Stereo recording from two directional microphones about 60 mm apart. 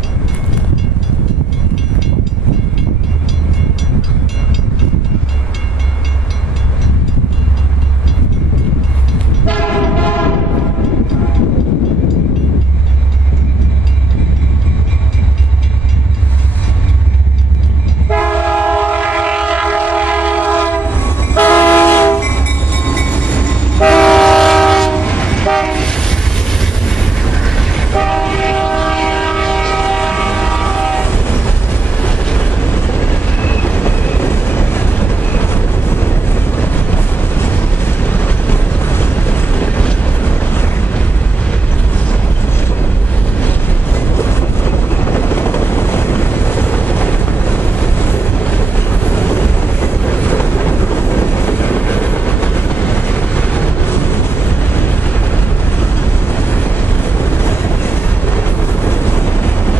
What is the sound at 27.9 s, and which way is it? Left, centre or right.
Train, centre.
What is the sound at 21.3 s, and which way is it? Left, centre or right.
Train, left.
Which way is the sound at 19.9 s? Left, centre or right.
Right.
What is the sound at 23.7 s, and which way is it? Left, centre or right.
Train, centre.